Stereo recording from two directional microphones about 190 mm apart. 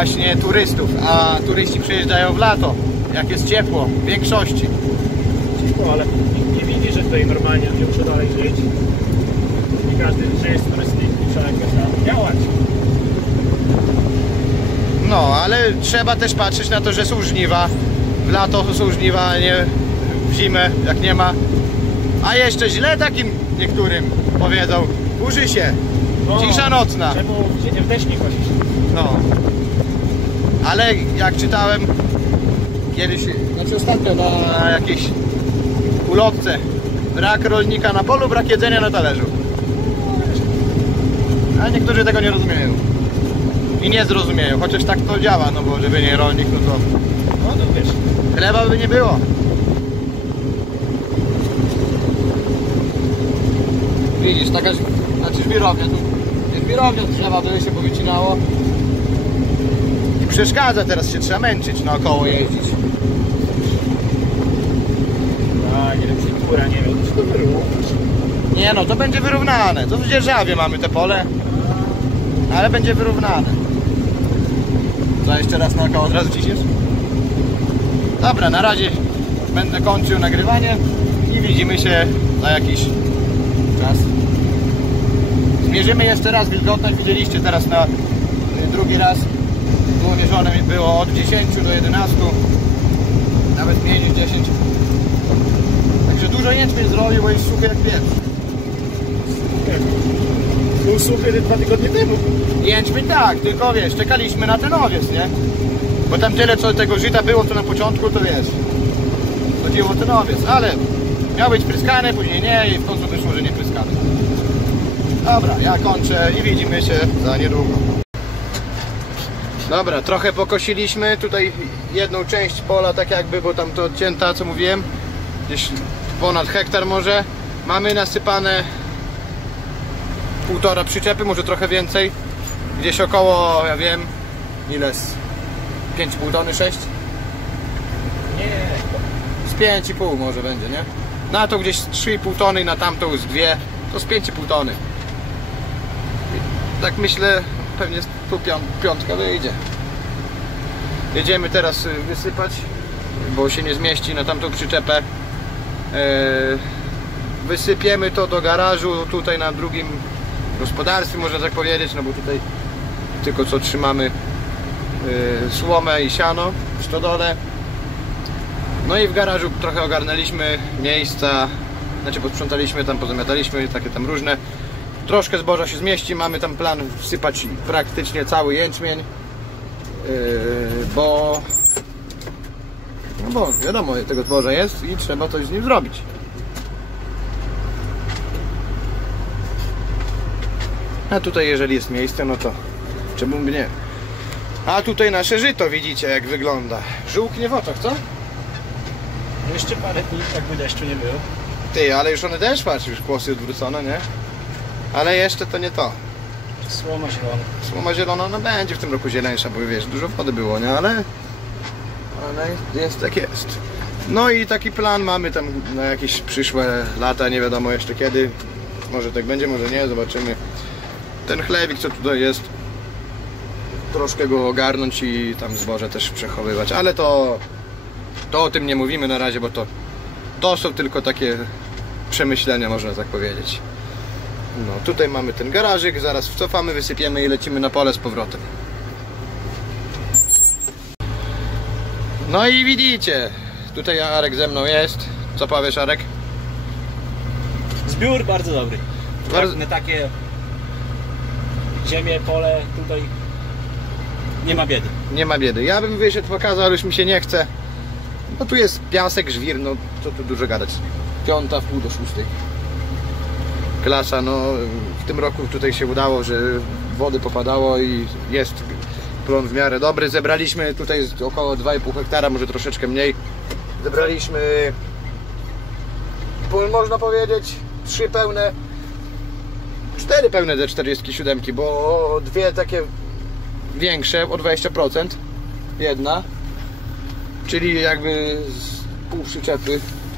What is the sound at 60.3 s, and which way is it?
Speech, 5° left (ahead or behind).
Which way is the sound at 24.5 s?
Centre (ahead or behind).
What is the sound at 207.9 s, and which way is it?
Speech, centre (ahead or behind).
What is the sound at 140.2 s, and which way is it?
Speech, 15° right (ahead or behind).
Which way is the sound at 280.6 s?
Centre (ahead or behind).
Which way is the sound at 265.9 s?
10° right (ahead or behind).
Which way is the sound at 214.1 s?
5° left (ahead or behind).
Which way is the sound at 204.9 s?
Centre (ahead or behind).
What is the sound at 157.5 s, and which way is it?
Speech, 5° right (ahead or behind).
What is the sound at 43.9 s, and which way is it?
Speech, centre (ahead or behind).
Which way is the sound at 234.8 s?
10° left (ahead or behind).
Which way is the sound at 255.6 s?
10° left (ahead or behind).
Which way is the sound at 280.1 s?
10° left (ahead or behind).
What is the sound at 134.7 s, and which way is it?
Speech, 10° right (ahead or behind).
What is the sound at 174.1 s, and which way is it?
Speech, 5° right (ahead or behind).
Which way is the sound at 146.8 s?
5° right (ahead or behind).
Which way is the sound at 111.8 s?
5° right (ahead or behind).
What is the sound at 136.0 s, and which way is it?
Speech, 15° right (ahead or behind).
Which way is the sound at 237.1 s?
15° right (ahead or behind).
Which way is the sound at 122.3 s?
15° left (ahead or behind).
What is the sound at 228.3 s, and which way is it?
Speech, 10° left (ahead or behind).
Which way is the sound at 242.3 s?
5° right (ahead or behind).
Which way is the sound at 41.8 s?
Centre (ahead or behind).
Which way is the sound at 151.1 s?
10° right (ahead or behind).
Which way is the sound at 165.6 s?
Centre (ahead or behind).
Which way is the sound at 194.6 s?
5° left (ahead or behind).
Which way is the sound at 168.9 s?
10° right (ahead or behind).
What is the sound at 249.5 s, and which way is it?
Speech, 55° right (ahead or behind).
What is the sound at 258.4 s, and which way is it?
Speech, 20° right (ahead or behind).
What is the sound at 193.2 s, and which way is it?
Speech, centre (ahead or behind).